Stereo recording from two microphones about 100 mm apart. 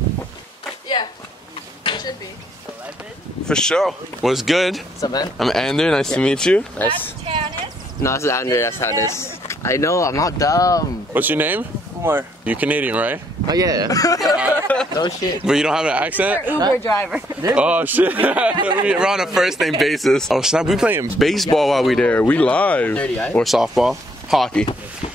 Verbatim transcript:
Yeah, it should be. For sure. What's good? What's up, man? I'm Andrew. Nice yeah. to meet you. Nice. I'm Tanis. No, this is Andrew. That's Tanis. I know. I'm not dumb. What's your name? Umar. You're Canadian, right? Oh yeah. uh, no shit. But you don't have an accent? Uber huh? driver. Oh shit. We're on a first name basis. Oh snap. We playing baseball while we there. We live. Or softball. Hockey.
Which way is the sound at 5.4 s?
5° left (ahead or behind).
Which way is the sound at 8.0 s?
30° left (ahead or behind).